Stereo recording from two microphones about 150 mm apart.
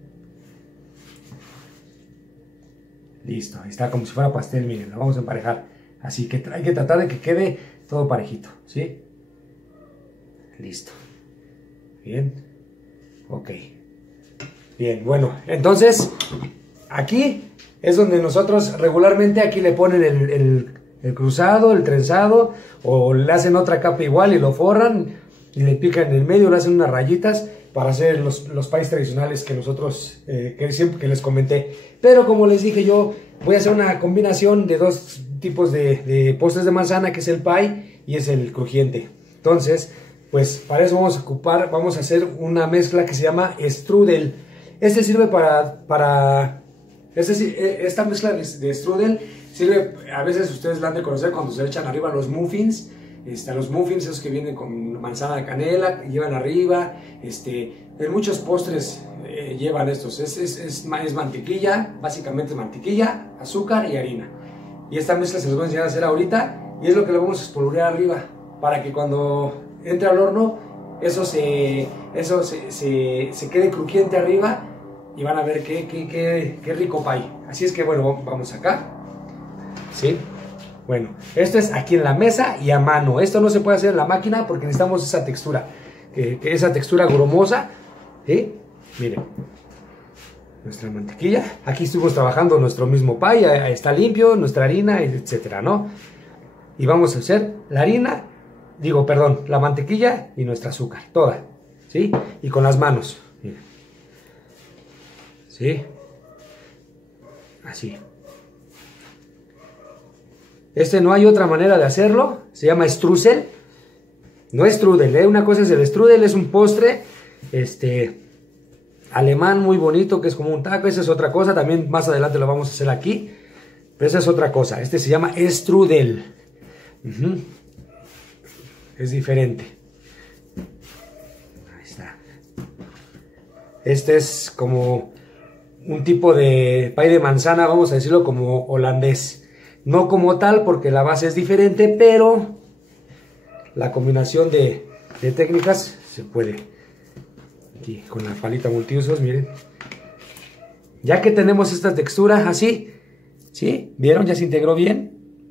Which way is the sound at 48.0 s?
Centre (ahead or behind).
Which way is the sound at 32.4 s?
50° left (ahead or behind).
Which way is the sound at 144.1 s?
40° left (ahead or behind).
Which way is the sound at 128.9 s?
Centre (ahead or behind).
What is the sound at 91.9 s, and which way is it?
Speech, 25° left (ahead or behind).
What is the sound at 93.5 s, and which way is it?
Speech, 35° left (ahead or behind).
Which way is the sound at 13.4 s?
20° left (ahead or behind).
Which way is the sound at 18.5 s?
15° right (ahead or behind).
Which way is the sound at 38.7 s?
20° left (ahead or behind).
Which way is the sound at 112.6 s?
Centre (ahead or behind).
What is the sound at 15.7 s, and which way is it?
Speech, 15° left (ahead or behind).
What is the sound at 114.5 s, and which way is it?
A man's voice, 10° left (ahead or behind).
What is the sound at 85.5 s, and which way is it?
Speech, 10° right (ahead or behind).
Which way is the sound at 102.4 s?
15° left (ahead or behind).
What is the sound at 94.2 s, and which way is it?
Speech, 10° left (ahead or behind).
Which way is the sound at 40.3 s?
35° left (ahead or behind).